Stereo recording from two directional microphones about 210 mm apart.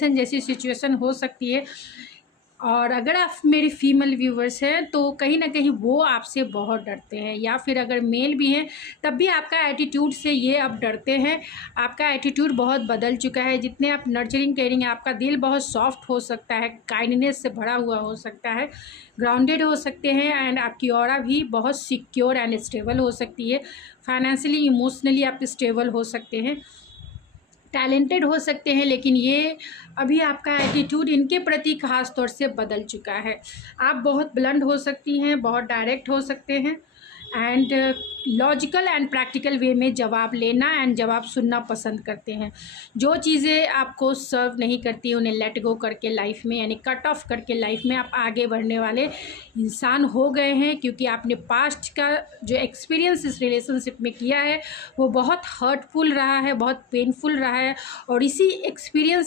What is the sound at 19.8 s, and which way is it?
A woman's voice, 55° left (ahead or behind).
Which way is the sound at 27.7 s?
50° left (ahead or behind).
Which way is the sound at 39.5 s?
55° left (ahead or behind).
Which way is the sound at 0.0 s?
50° left (ahead or behind).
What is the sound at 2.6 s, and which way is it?
Speech, 50° left (ahead or behind).